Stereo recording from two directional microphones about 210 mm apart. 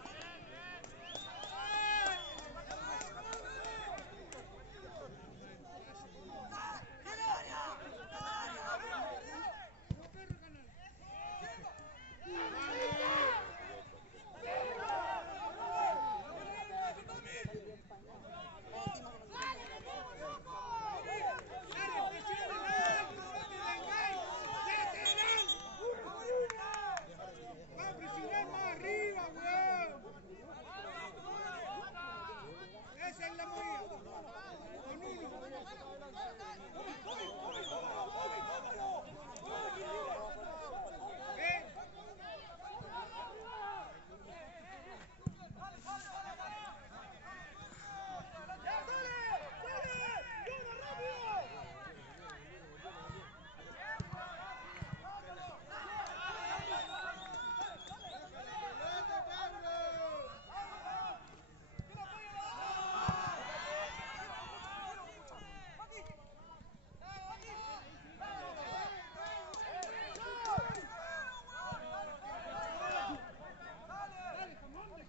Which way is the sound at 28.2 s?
40° left (ahead or behind).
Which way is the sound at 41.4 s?
40° left (ahead or behind).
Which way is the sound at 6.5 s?
15° right (ahead or behind).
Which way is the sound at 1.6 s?
40° left (ahead or behind).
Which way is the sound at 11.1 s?
40° left (ahead or behind).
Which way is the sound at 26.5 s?
15° right (ahead or behind).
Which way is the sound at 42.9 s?
10° left (ahead or behind).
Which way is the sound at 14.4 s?
35° left (ahead or behind).